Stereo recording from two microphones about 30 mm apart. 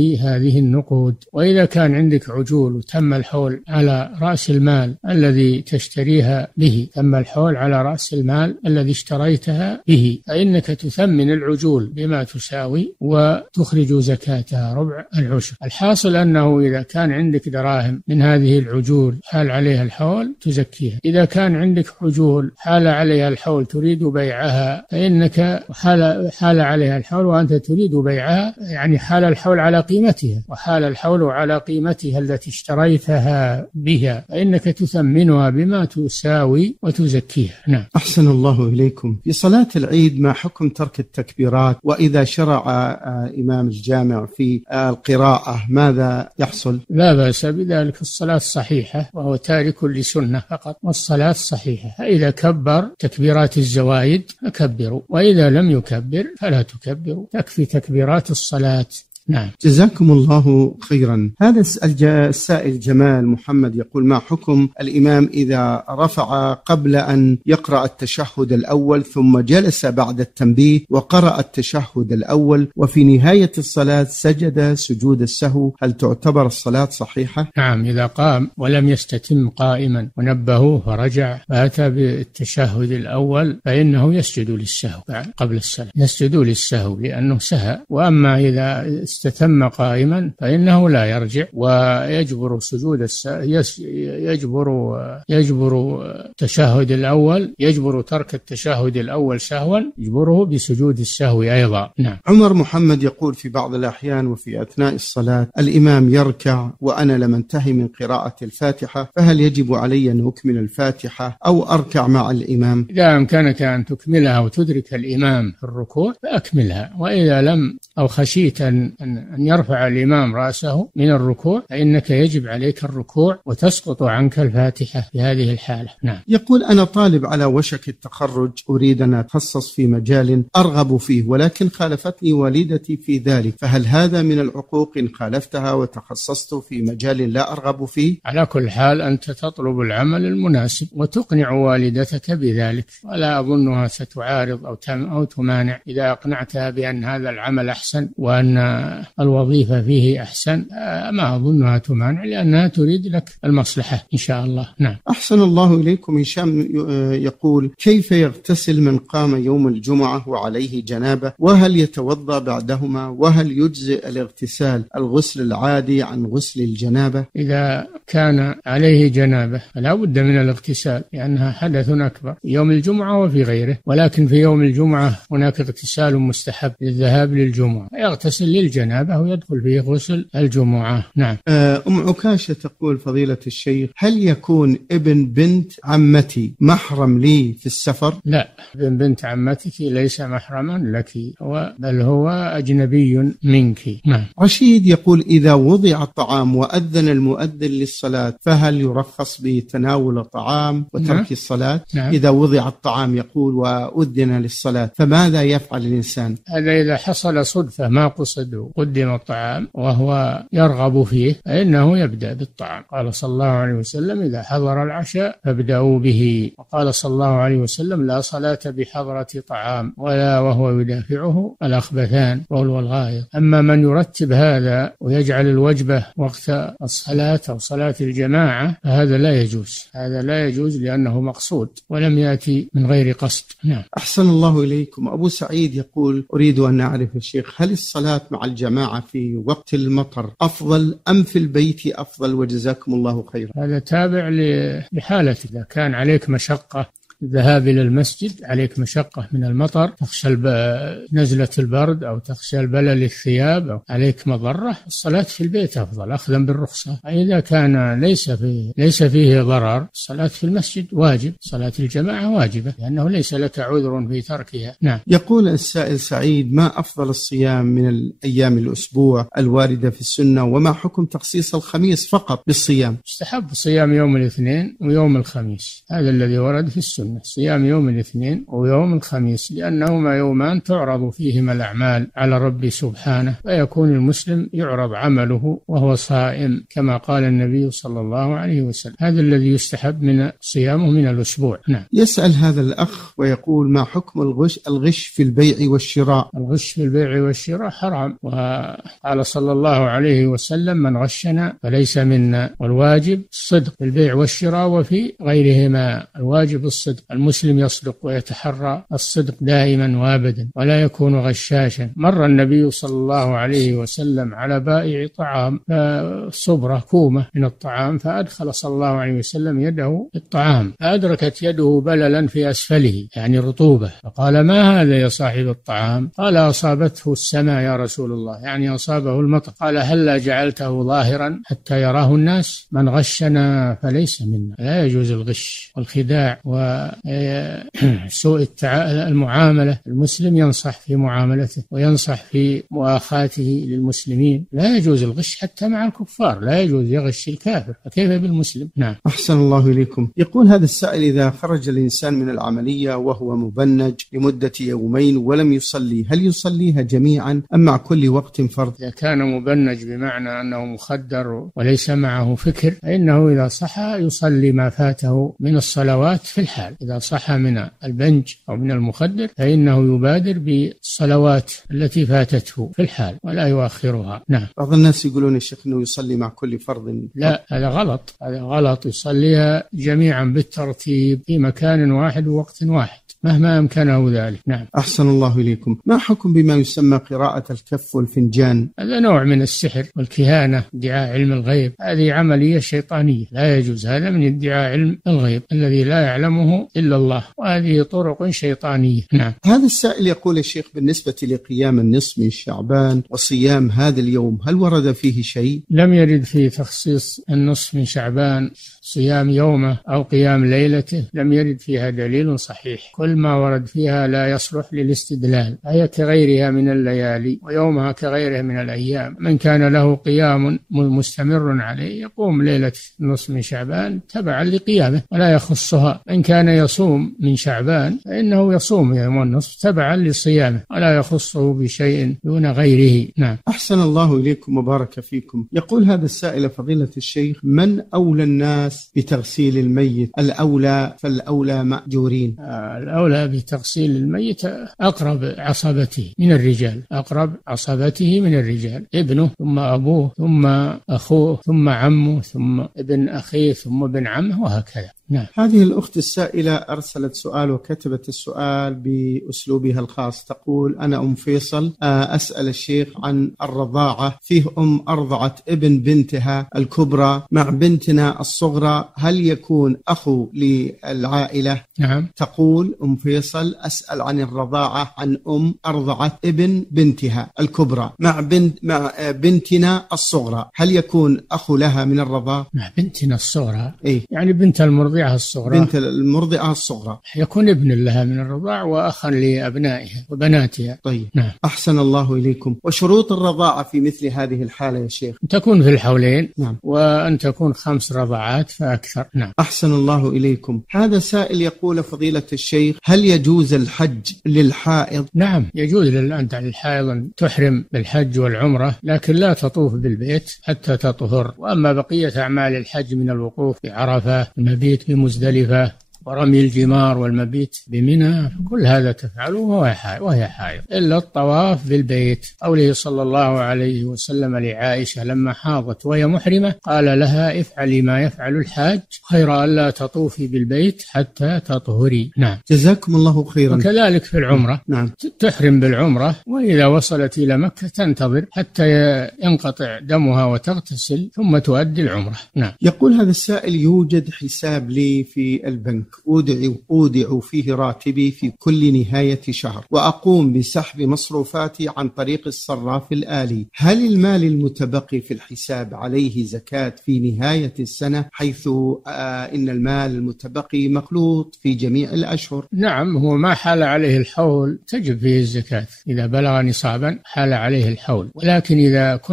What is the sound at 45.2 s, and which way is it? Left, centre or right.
Speech, left.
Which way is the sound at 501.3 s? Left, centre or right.
Centre.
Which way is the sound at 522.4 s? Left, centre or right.
Centre.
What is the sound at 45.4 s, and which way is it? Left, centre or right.
Speech, centre.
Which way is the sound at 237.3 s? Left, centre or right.
Centre.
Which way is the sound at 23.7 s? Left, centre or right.
Centre.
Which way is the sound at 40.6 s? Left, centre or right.
Left.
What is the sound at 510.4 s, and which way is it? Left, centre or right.
Speech, centre.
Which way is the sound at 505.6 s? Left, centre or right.
Left.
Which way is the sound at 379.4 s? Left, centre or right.
Centre.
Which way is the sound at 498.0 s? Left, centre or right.
Centre.